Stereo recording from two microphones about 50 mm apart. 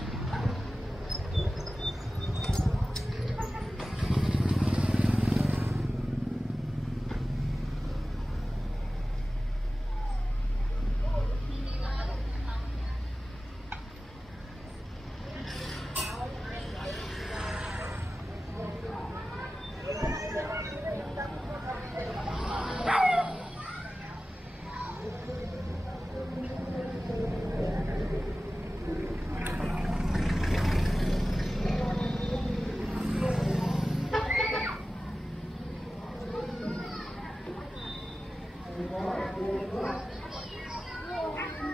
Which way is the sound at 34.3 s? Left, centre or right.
Centre.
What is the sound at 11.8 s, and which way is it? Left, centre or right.
Vehicle, centre.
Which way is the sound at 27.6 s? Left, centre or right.
Right.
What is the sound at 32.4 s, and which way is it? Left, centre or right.
Vehicle, centre.